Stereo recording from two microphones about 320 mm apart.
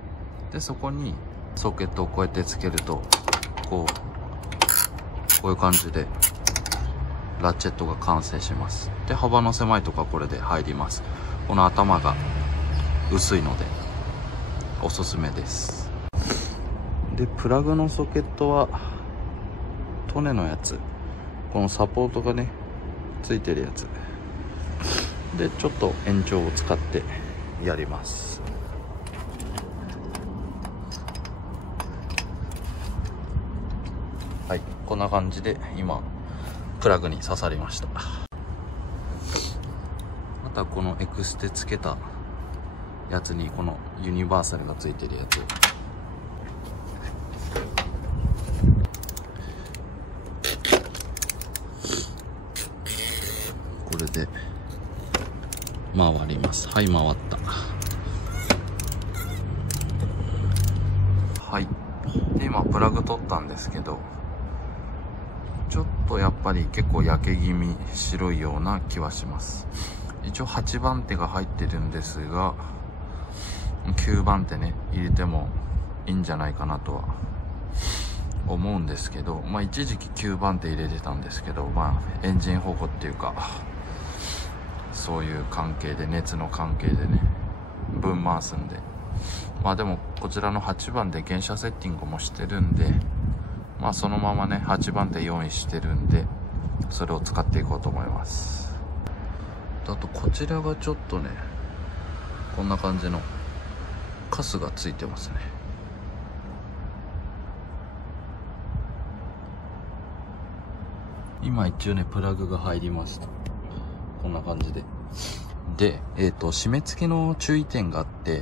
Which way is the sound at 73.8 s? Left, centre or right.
Centre.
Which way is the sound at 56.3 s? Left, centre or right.
Centre.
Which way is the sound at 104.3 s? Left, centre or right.
Centre.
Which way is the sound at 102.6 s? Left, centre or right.
Centre.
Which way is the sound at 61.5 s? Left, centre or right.
Centre.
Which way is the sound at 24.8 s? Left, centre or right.
Centre.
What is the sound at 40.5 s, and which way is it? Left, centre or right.
Speech, centre.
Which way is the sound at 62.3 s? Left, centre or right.
Centre.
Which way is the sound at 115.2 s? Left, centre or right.
Centre.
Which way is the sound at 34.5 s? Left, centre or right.
Centre.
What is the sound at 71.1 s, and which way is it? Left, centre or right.
Speech, centre.